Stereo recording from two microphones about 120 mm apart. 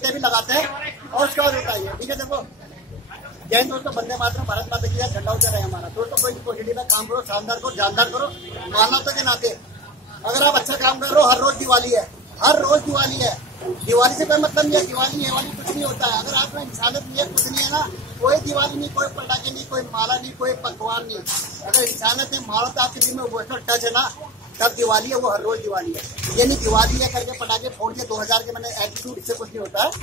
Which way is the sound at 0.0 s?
25° right (ahead or behind).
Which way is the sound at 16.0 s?
30° right (ahead or behind).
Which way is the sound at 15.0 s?
25° right (ahead or behind).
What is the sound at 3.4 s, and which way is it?
A man's voice, 20° right (ahead or behind).